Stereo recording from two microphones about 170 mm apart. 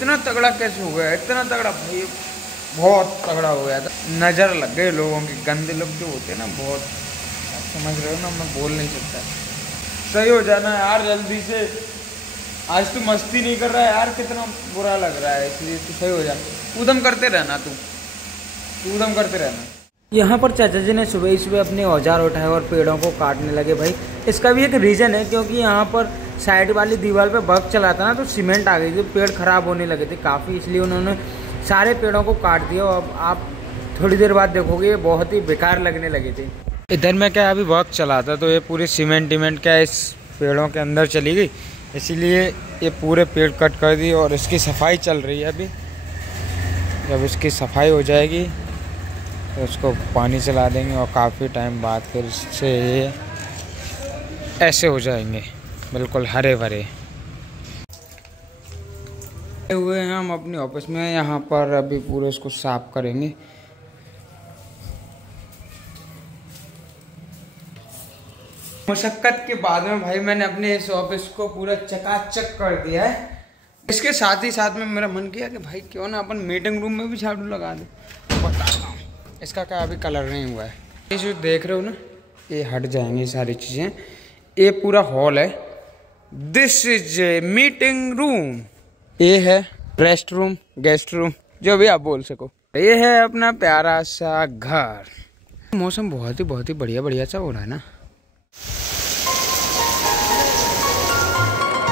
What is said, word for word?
इतना तगड़ा कैसे हो गया, इतना तगड़ा भाई, बहुत तगड़ा हो गया था। नज़र लग गए लोगों के, गंदे लोग जो होते हैं ना बहुत, समझ रहे हो ना, मैं बोल नहीं सकता। सही हो जाना यार जल्दी से, आज तू मस्ती नहीं कर रहा है यार, कितना बुरा लग रहा है, इसलिए तू सही हो जा। उदम करते रहना, तू तू उदम करते रहना। यहाँ पर चाचा जी ने सुबह ही सुबह अपने औजार उठाए और पेड़ों को काटने लगे। भाई इसका भी एक रीज़न है, क्योंकि यहाँ पर साइड वाली दीवार पे बर्फ चला था ना, तो सीमेंट आ गई थी, पेड़ खराब होने लगे थे काफ़ी, इसलिए उन्होंने सारे पेड़ों को काट दिया। और अब आप थोड़ी देर बाद देखोगे ये बहुत ही बेकार लगने लगे थे। इधर में क्या अभी वर्क चला था, तो ये पूरी सीमेंट वीमेंट क्या इस पेड़ों के अंदर चली गई, इसीलिए ये पूरे पेड़ कट कर दिए और इसकी सफाई चल रही है अभी। जब इसकी सफाई हो जाएगी तो उसको पानी चला देंगे और काफ़ी टाइम बाद फिर इससे ये ऐसे हो जाएंगे बिल्कुल हरे भरे हुए हैं। हम अपने ऑफिस में यहाँ पर अभी पूरे इसको साफ करेंगे। मशक्कत के बाद में भाई मैंने अपने इस ऑफिस को पूरा चकाचक कर दिया है। इसके साथ ही साथ में मेरा मन किया कि भाई क्यों ना अपन मीटिंग रूम में भी झाड़ू लगा दे। बताता हूँ इसका क्या अभी कलर नहीं हुआ है। ये जो देख रहे हो ना, ये हट जाएंगी सारी चीज़ें। ये पूरा हॉल है, this is a meeting room. ये है रेस्ट रूम, गेस्ट रूम, जो भी आप बोल सको। ये है अपना प्यारा सा घर। मौसम बहुत ही बहुत ही बढ़िया बढ़िया सा हो रहा है ना।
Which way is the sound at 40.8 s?
10° left (ahead or behind).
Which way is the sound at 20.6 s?
25° right (ahead or behind).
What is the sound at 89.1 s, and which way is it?
Speech, 30° left (ahead or behind).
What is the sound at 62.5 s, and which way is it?
A man's voice, 10° right (ahead or behind).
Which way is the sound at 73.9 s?
5° left (ahead or behind).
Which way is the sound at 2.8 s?
15° left (ahead or behind).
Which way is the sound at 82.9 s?
25° left (ahead or behind).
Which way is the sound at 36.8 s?
5° left (ahead or behind).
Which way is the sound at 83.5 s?
10° left (ahead or behind).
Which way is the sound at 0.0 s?
5° left (ahead or behind).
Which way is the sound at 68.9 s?
10° left (ahead or behind).